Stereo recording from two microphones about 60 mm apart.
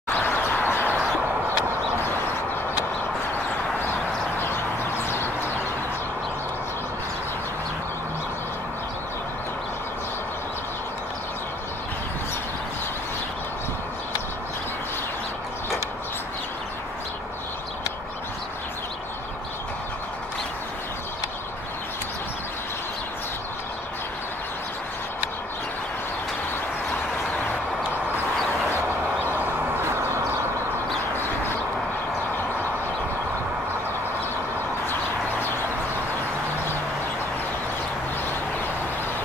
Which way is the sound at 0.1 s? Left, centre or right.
Left.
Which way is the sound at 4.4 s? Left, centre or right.
Left.